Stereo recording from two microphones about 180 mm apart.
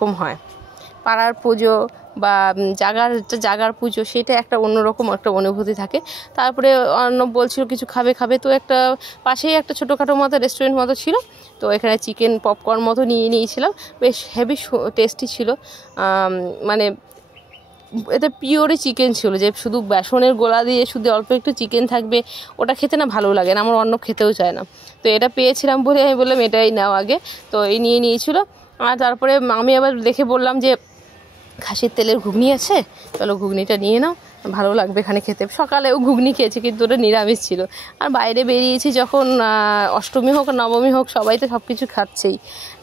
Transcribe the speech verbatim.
অন্যরকম হয়। পাড়ার পুজো বা জাগার জাগার পুজো সেটা একটা অন্যরকম একটা অনুভূতি থাকে। তারপরে অর্ণব বলছিল কিছু খাবে খাবে তো একটা পাশেই একটা ছোটোখাটো মতো রেস্টুরেন্ট মতো ছিল, তো এখানে চিকেন পপকর্ন মতো নিয়ে নিয়েছিলাম, বেশ হেভি টেস্টি ছিল। মানে এতে পিওরই চিকেন ছিল, যে শুধু বেসনের গোলা দিয়ে শুধু অল্প একটু চিকেন থাকবে ওটা খেতে না ভালো লাগে না, আমার অন্য খেতেও চায় না। তো এটা পেয়েছিলাম বলে আমি বললাম এটাই নাও আগে, তো এই নিয়ে নিয়েছিল। আর তারপরে আমি আবার দেখে বললাম যে খাসির তেলের ঘুগনি আছে, চলো ঘুগনিটা নিয়ে নাও, ভালো লাগবে এখানে খেতে। সকালেও ঘুগনি খেয়েছি কিন্তু ওটা নিরামিষ ছিল। আর বাইরে বেরিয়েছি যখন অষ্টমী হোক নবমী হোক সবাই তো সব কিছু খাচ্ছেই।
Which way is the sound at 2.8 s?
25° left (ahead or behind).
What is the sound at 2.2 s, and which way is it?
Speech, 20° left (ahead or behind).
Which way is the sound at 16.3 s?
Centre (ahead or behind).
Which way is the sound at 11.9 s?
5° right (ahead or behind).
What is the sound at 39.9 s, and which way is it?
Speech, centre (ahead or behind).